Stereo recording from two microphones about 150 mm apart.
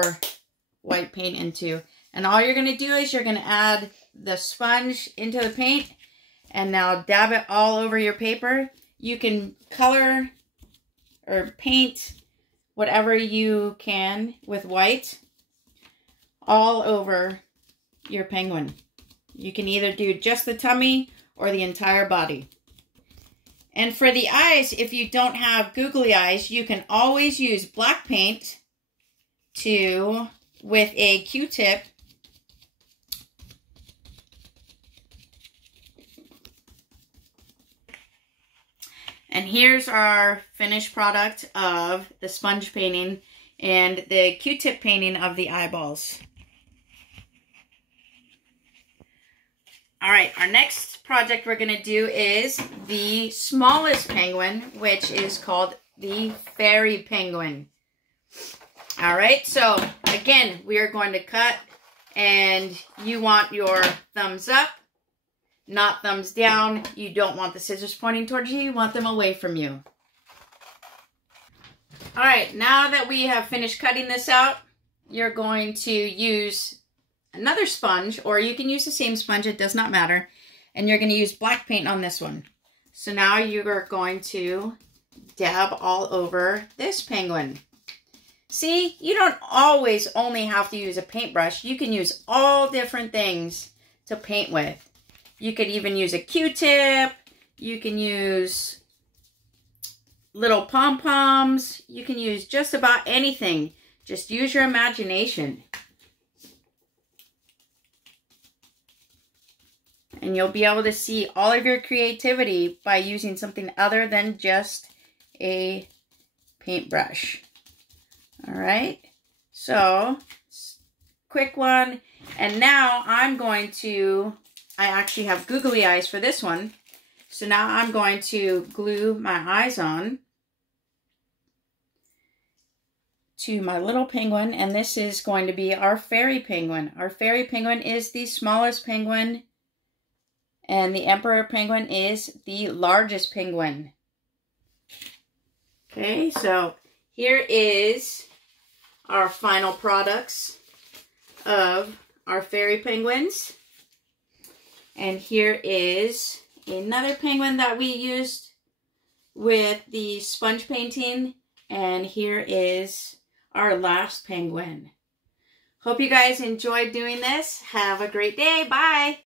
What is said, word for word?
white paint into. And all you're going to do is you're going to add the sponge into the paint and now dab it all over your paper. You can color or paint whatever you can with white all over your penguin. You can either do just the tummy or the entire body. And for the eyes, if you don't have googly eyes, you can always use black paint to, with a Q-tip, and here's our finished product of the sponge painting and the Q-tip painting of the eyeballs. All right, our next project we're going to do is the smallest penguin, which is called the fairy penguin. All right, so again, we are going to cut, and you want your thumbs up, not thumbs down. You don't want the scissors pointing towards you. You want them away from you. All right, now that we have finished cutting this out, you're going to use another sponge, or you can use the same sponge, it does not matter. And you're going to use black paint on this one. So now you are going to dab all over this penguin. See, you don't always only have to use a paintbrush. You can use all different things to paint with. You could even use a Q-tip. You can use little pom-poms. You can use just about anything. Just use your imagination. And you'll be able to see all of your creativity by using something other than just a paintbrush. All right, so quick one. And now I'm going to, I actually have googly eyes for this one. So now I'm going to glue my eyes on to my little penguin. And this is going to be our fairy penguin. Our fairy penguin is the smallest penguin. And the emperor penguin is the largest penguin. Okay, so here is our final products of our fairy penguins. And here is another penguin that we used with the sponge painting. And here is our last penguin. Hope you guys enjoyed doing this. Have a great day. Bye.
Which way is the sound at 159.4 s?
35° left (ahead or behind).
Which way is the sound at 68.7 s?
35° left (ahead or behind).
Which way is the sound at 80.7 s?
90° left.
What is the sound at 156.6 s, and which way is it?
Speech, 30° left (ahead or behind).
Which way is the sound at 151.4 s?
15° left (ahead or behind).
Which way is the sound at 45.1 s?
35° left (ahead or behind).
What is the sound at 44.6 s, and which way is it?
Speech, 50° left (ahead or behind).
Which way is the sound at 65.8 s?
5° right (ahead or behind).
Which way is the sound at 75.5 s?
30° left (ahead or behind).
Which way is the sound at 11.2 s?
45° left (ahead or behind).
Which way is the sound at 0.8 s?
35° left (ahead or behind).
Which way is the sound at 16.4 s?
30° left (ahead or behind).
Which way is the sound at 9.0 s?
40° left (ahead or behind).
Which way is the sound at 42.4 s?
25° left (ahead or behind).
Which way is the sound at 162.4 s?
55° left (ahead or behind).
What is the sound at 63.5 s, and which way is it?
Speech, 10° left (ahead or behind).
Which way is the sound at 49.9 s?
5° left (ahead or behind).